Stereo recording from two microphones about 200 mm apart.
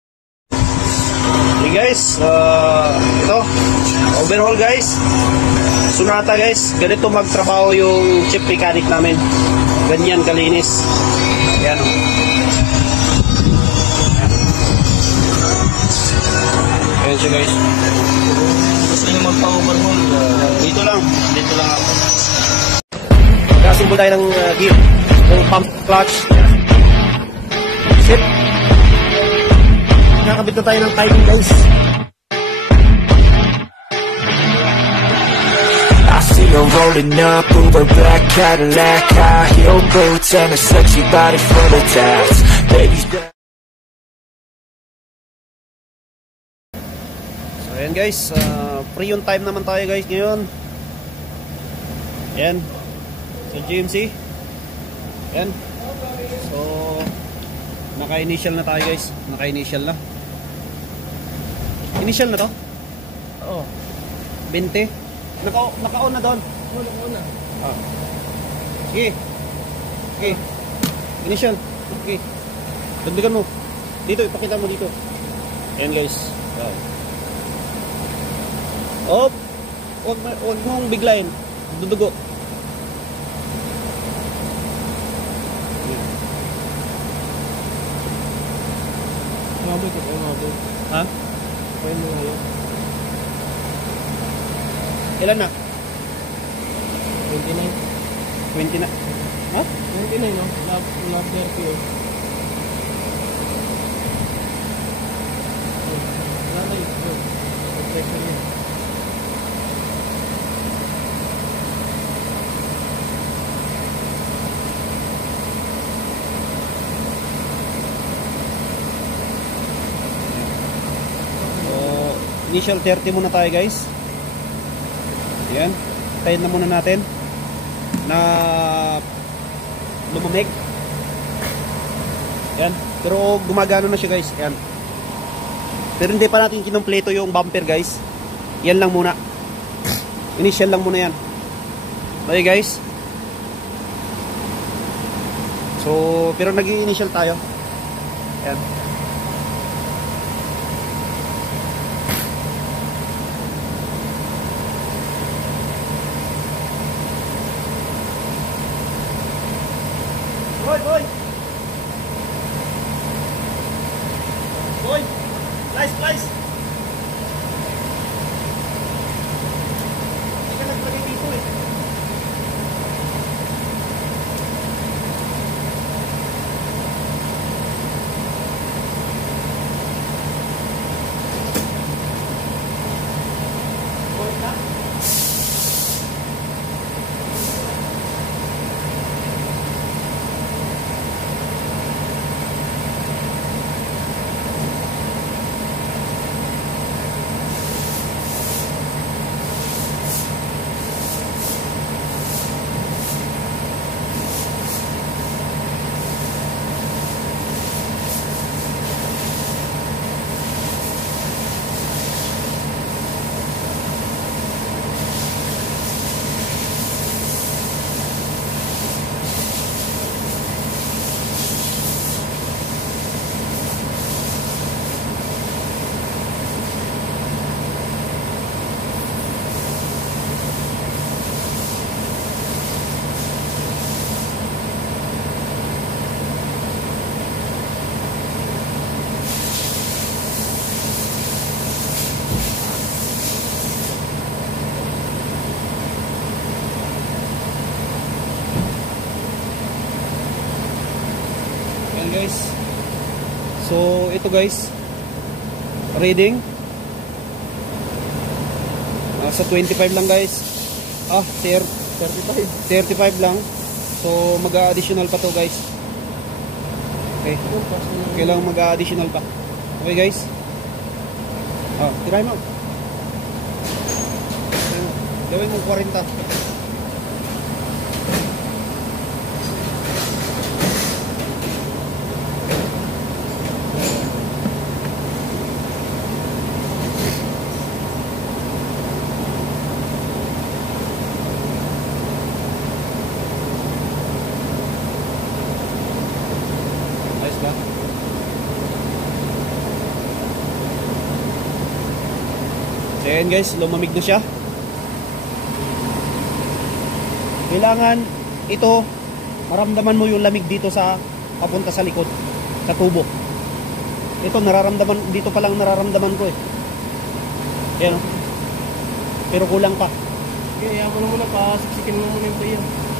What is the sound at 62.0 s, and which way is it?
Speech, 45° right (ahead or behind).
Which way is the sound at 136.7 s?
Centre (ahead or behind).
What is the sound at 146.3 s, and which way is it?
Speech, centre (ahead or behind).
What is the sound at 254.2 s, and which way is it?
Speech, 45° right (ahead or behind).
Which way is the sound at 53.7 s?
45° right (ahead or behind).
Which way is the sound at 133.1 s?
25° right (ahead or behind).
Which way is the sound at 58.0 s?
45° right (ahead or behind).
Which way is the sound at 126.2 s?
60° left (ahead or behind).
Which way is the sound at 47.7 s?
Centre (ahead or behind).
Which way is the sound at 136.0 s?
20° left (ahead or behind).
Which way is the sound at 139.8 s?
15° left (ahead or behind).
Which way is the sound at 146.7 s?
20° right (ahead or behind).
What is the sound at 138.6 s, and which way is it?
Speech, 5° left (ahead or behind).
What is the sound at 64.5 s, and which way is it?
Speech, 50° right (ahead or behind).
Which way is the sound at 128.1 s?
50° left (ahead or behind).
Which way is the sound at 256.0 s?
50° right (ahead or behind).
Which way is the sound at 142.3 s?
5° left (ahead or behind).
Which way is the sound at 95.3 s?
40° left (ahead or behind).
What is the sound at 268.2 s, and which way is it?
Speech, 45° right (ahead or behind).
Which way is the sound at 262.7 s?
50° right (ahead or behind).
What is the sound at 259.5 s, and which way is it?
Speech, 50° right (ahead or behind).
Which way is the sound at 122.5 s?
55° left (ahead or behind).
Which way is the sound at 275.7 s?
40° right (ahead or behind).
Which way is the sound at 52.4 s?
40° right (ahead or behind).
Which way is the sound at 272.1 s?
50° right (ahead or behind).